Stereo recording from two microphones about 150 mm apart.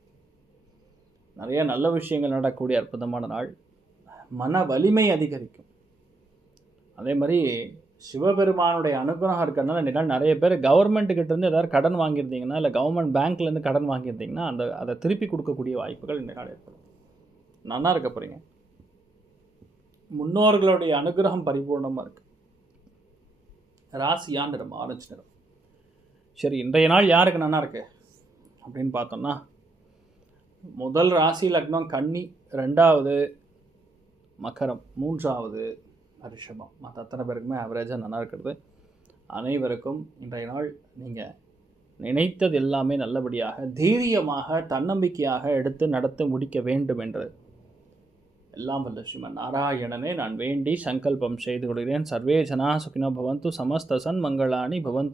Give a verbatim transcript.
நிறைய நல்ல விஷயங்கள் நடக்கக்கூடிய அற்புதமான நாள். மன வலிமை அதிகரிக்கும். அதே மாதிரி சிவபெருமானுடைய அனுகிரகம் இருக்கிறதுனால இந்த நாள் நிறைய பேர் கவர்மெண்ட்டுக்கிட்டேருந்து ஏதாவது கடன் வாங்கியிருந்தீங்கன்னா, இல்லை கவர்மெண்ட் பேங்க்லேருந்து கடன் வாங்கியிருந்தீங்கன்னா அந்த அதை திருப்பி கொடுக்கக்கூடிய வாய்ப்புகள் இந்த நாள் ஏற்படும். நல்லா இருக்க போகிறீங்க. முன்னோர்களுடைய அனுகிரகம் பரிபூர்ணமாக இருக்குது. ராசியான் நிறம் ஆரஞ்சு நிறம். சரி, இன்றைய நாள் யாருக்கு நல்லா இருக்கு அப்படின்னு பார்த்தோம்னா, முதல் ராசி லக்னம் கன்னி, ரெண்டாவது மகரம், மூன்றாவது ரிஷபம். மற்ற அத்தனை பேருக்குமே ஆவரேஜாக நல்லா இருக்கிறது. அனைவருக்கும் இன்றைய நாள் நீங்கள் நினைத்தது எல்லாமே நல்லபடியாக தைரியமாக தன்னம்பிக்கையாக எடுத்து நடத்தி முடிக்க வேண்டும் என்று எல்லாம் வல்ல ஸ்ரீமன் நாராயணனே நான் வேண்டி சங்கல்பம் செய்து கொள்கிறேன். சர்வே ஜனா சுகினோ பவந்து, சமஸ்த சன் மங்களானி பவந்து.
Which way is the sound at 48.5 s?
25° right (ahead or behind).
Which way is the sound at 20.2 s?
30° right (ahead or behind).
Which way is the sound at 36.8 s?
25° right (ahead or behind).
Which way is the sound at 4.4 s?
25° right (ahead or behind).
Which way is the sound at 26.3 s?
Centre (ahead or behind).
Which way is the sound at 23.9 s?
30° right (ahead or behind).